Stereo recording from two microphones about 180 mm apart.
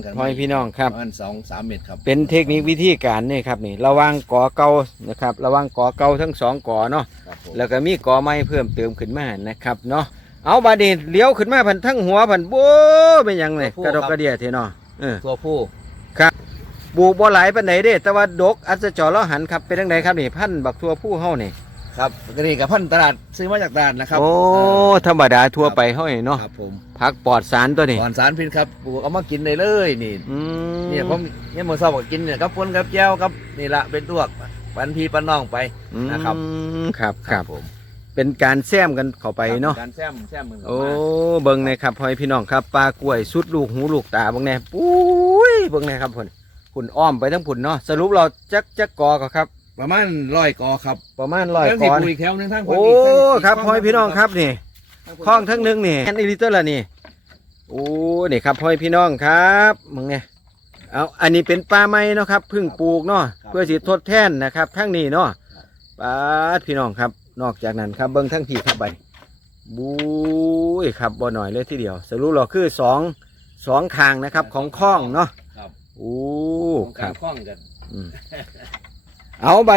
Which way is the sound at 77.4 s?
55° right (ahead or behind).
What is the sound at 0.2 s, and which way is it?
Speech, 5° right (ahead or behind).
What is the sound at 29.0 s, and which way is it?
Speech, 25° right (ahead or behind).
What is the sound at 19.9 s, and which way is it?
Speech, centre (ahead or behind).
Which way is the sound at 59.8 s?
10° right (ahead or behind).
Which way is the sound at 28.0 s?
65° right (ahead or behind).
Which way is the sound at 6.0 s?
5° right (ahead or behind).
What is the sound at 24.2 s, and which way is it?
Speech, 15° right (ahead or behind).